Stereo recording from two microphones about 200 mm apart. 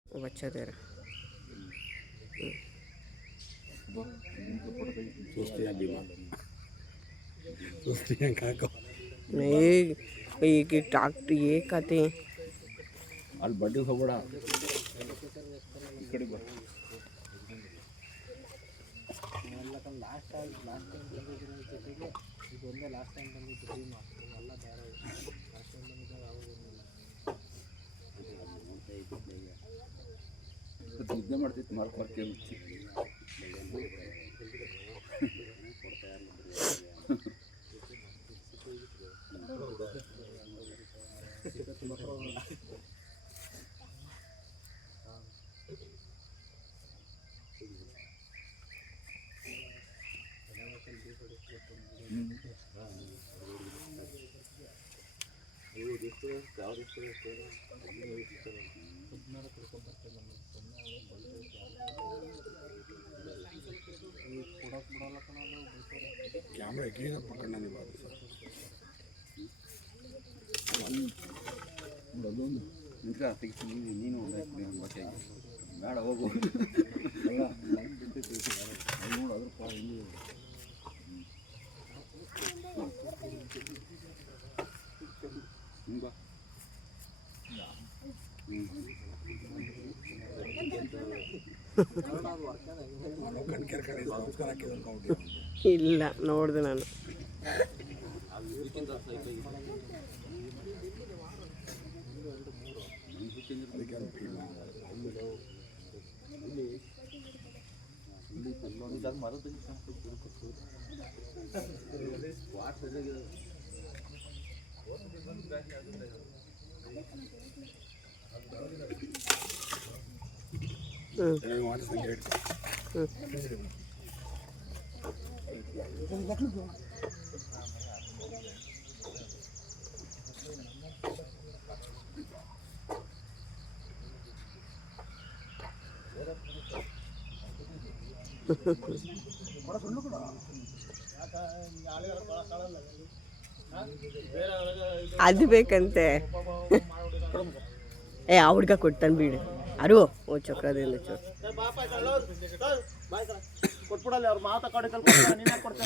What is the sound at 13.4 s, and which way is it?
Speech, 55° left (ahead or behind).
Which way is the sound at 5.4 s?
50° left (ahead or behind).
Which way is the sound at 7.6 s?
45° left (ahead or behind).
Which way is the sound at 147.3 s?
25° left (ahead or behind).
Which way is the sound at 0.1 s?
Centre (ahead or behind).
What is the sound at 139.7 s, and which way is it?
Speech, 10° left (ahead or behind).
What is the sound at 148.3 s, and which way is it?
A man's voice, 5° left (ahead or behind).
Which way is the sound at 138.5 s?
Centre (ahead or behind).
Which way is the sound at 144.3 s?
30° right (ahead or behind).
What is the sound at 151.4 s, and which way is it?
Speech, 20° right (ahead or behind).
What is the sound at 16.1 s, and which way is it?
Speech, 55° left (ahead or behind).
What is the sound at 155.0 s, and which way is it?
Speech, 60° left (ahead or behind).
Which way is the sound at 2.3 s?
50° left (ahead or behind).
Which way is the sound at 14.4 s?
Centre (ahead or behind).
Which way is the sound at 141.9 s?
30° right (ahead or behind).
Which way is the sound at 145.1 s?
Centre (ahead or behind).